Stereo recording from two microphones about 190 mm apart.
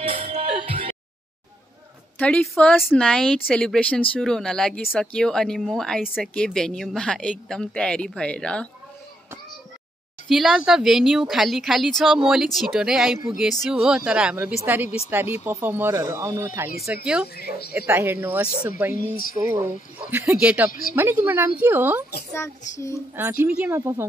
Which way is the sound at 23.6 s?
15° right (ahead or behind).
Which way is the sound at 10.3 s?
5° right (ahead or behind).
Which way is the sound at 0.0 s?
30° right (ahead or behind).